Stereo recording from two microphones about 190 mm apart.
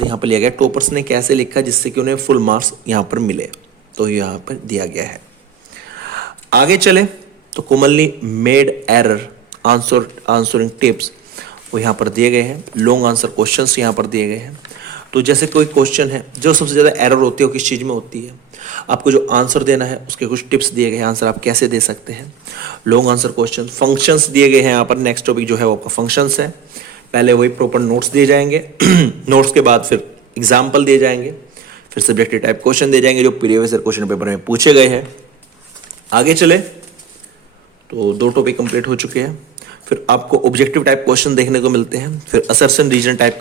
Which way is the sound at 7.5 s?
50° right (ahead or behind).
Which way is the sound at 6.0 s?
60° right (ahead or behind).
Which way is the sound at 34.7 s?
30° right (ahead or behind).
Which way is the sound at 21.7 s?
50° right (ahead or behind).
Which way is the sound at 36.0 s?
55° right (ahead or behind).